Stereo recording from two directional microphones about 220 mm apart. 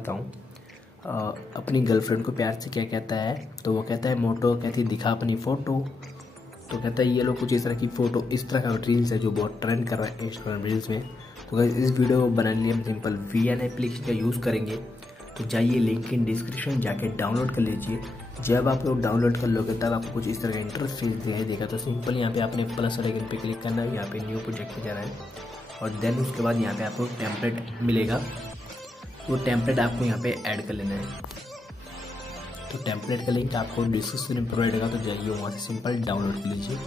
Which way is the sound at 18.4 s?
10° left (ahead or behind).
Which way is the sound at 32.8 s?
20° left (ahead or behind).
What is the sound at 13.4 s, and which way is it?
Speech, 5° left (ahead or behind).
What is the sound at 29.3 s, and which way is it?
A man's voice, centre (ahead or behind).